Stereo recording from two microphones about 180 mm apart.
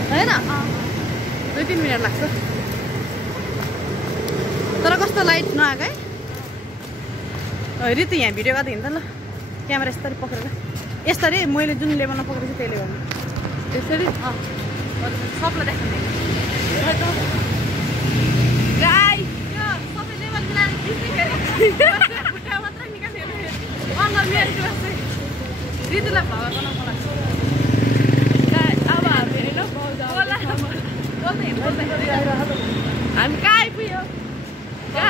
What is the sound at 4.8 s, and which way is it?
Speech, centre (ahead or behind).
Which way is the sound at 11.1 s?
10° left (ahead or behind).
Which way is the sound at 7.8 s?
5° left (ahead or behind).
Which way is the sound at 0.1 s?
Centre (ahead or behind).